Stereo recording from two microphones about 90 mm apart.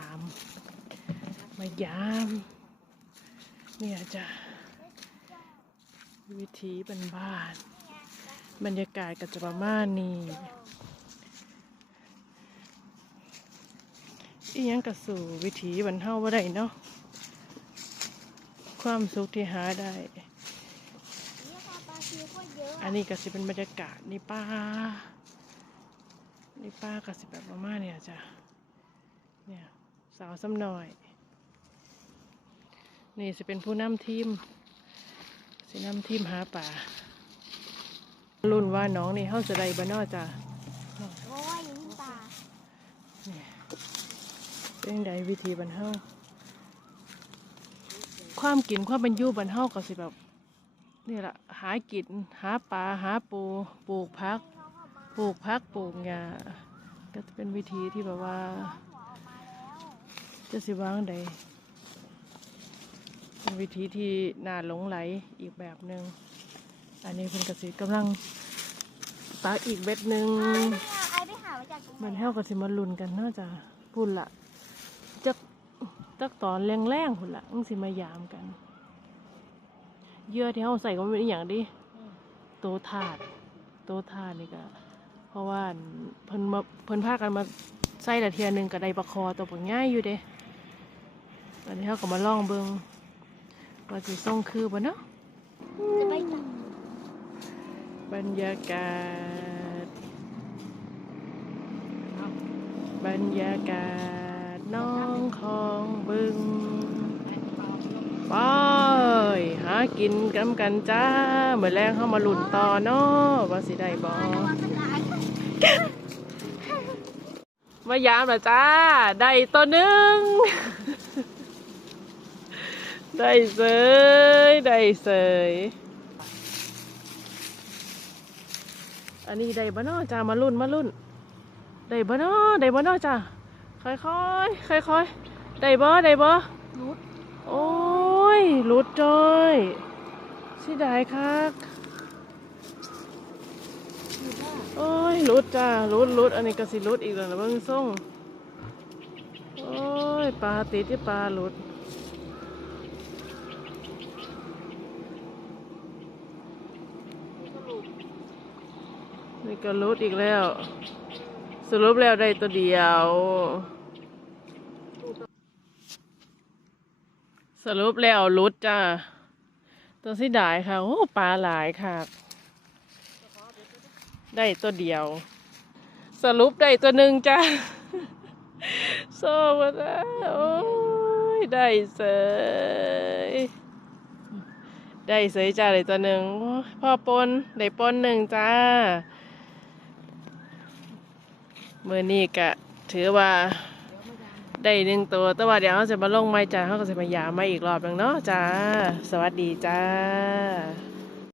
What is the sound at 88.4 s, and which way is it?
Speech, 15° right (ahead or behind).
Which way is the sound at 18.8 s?
5° right (ahead or behind).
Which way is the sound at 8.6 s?
5° right (ahead or behind).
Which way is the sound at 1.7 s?
10° right (ahead or behind).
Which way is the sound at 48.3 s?
5° right (ahead or behind).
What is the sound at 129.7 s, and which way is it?
Speech, 10° right (ahead or behind).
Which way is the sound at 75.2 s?
35° right (ahead or behind).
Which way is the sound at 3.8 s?
10° right (ahead or behind).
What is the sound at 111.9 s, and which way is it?
Speech, centre (ahead or behind).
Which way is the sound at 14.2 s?
Centre (ahead or behind).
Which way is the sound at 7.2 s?
5° right (ahead or behind).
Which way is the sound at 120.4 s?
15° right (ahead or behind).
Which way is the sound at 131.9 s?
Centre (ahead or behind).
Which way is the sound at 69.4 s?
30° right (ahead or behind).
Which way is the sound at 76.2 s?
20° right (ahead or behind).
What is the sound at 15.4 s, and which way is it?
Speech, centre (ahead or behind).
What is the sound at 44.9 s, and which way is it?
Speech, 30° right (ahead or behind).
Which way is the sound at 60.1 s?
15° left (ahead or behind).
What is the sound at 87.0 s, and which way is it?
Speech, 15° left (ahead or behind).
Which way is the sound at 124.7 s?
Centre (ahead or behind).